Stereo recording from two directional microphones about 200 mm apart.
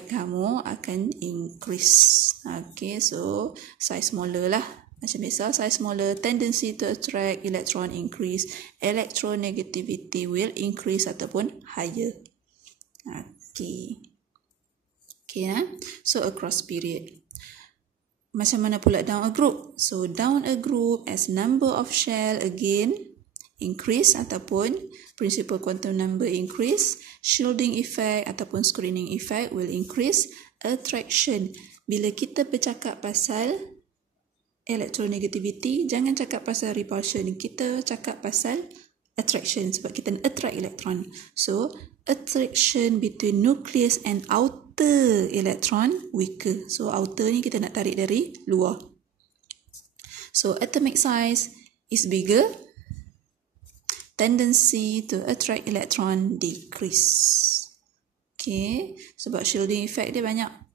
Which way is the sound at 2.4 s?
45° right (ahead or behind).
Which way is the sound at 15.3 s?
45° right (ahead or behind).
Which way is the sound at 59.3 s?
35° right (ahead or behind).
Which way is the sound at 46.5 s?
35° right (ahead or behind).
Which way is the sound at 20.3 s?
45° right (ahead or behind).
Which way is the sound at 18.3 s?
40° right (ahead or behind).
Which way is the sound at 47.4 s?
45° right (ahead or behind).